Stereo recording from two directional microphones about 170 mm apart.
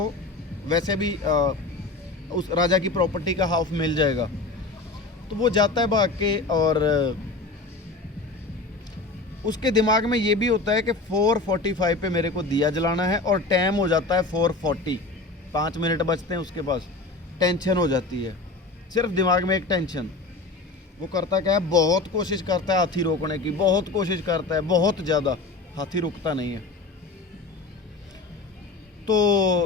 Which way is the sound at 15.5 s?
20° left (ahead or behind).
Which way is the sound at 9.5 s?
25° left (ahead or behind).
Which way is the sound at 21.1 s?
20° left (ahead or behind).